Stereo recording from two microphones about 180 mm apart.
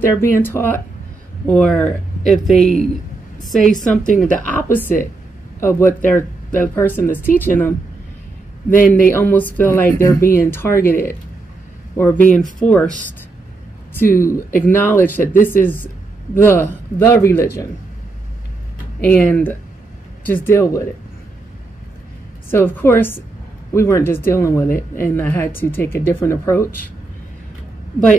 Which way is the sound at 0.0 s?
15° left (ahead or behind).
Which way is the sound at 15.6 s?
10° left (ahead or behind).